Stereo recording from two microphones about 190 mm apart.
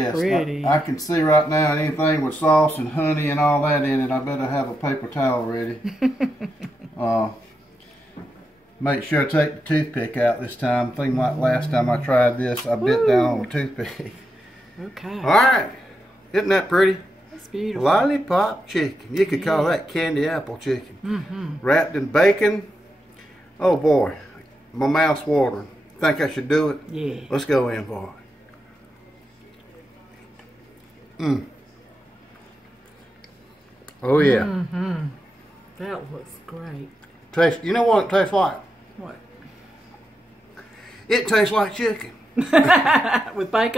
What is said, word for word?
Yes, pretty. I, I can see right now anything with sauce and honey and all that in it, I better have a paper towel ready. uh, make sure I take the toothpick out this time. Thing like last time I tried this, I bit Woo. down on the toothpick. Okay. Alright. Isn't that pretty? That's beautiful. Lollipop chicken. You could yeah. call that candy apple chicken. Mm-hmm. Wrapped in bacon. Oh boy. My mouth's watering. Think I should do it? Yeah. Let's go in for it. Mmm. Oh yeah. Mm-hmm. That looks great. Taste. You know what it tastes like? What? It tastes like chicken. With bacon?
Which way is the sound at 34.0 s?
10° left (ahead or behind).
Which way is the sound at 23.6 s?
Centre (ahead or behind).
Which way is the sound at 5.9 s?
Centre (ahead or behind).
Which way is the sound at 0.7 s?
20° left (ahead or behind).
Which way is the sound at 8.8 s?
10° left (ahead or behind).